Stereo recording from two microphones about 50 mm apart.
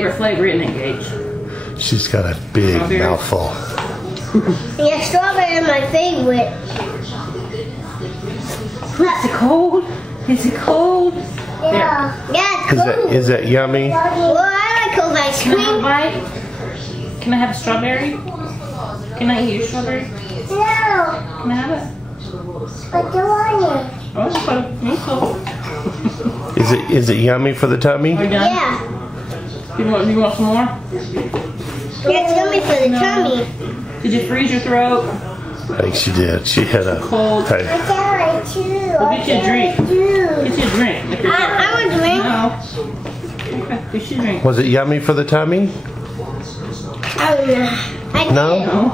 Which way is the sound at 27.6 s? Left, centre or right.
Centre.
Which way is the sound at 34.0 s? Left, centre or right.
Left.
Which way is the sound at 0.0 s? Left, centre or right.
Left.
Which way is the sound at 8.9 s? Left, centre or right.
Centre.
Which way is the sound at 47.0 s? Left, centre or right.
Centre.